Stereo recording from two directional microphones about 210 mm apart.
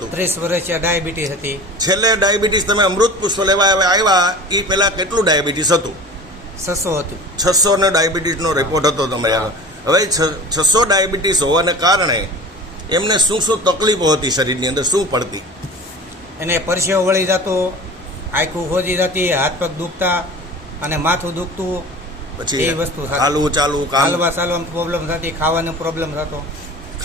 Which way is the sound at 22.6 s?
10° right (ahead or behind).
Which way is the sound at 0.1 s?
10° right (ahead or behind).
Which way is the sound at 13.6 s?
20° right (ahead or behind).